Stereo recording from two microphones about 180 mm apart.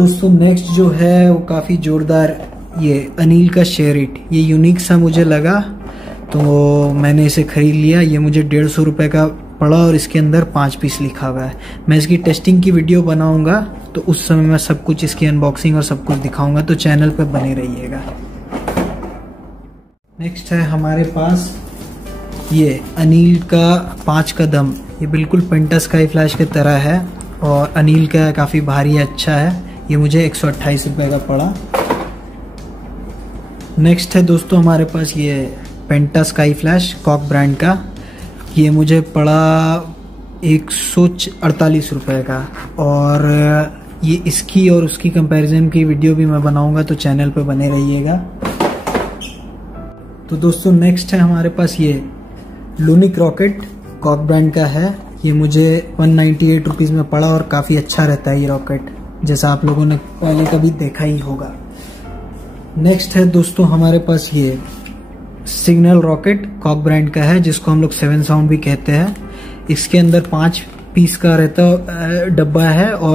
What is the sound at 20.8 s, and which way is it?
Speech, 15° left (ahead or behind).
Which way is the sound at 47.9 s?
35° left (ahead or behind).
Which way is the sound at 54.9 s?
20° left (ahead or behind).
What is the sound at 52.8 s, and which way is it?
Speech, 15° left (ahead or behind).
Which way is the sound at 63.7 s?
20° left (ahead or behind).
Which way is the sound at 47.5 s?
15° left (ahead or behind).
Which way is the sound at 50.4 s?
20° left (ahead or behind).